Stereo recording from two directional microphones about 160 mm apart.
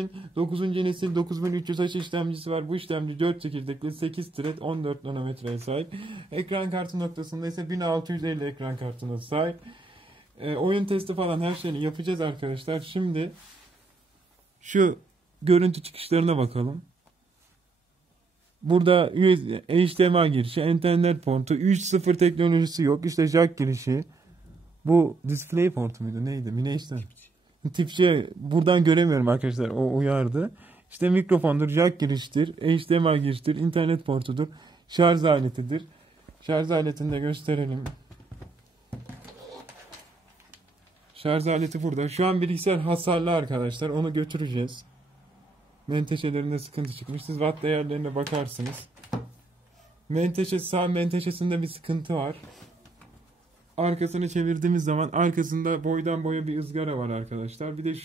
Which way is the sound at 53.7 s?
40° right (ahead or behind).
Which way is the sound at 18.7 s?
35° right (ahead or behind).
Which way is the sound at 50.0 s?
45° right (ahead or behind).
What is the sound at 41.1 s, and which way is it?
Speech, 35° right (ahead or behind).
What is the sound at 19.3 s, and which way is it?
Speech, 35° right (ahead or behind).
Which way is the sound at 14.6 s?
50° right (ahead or behind).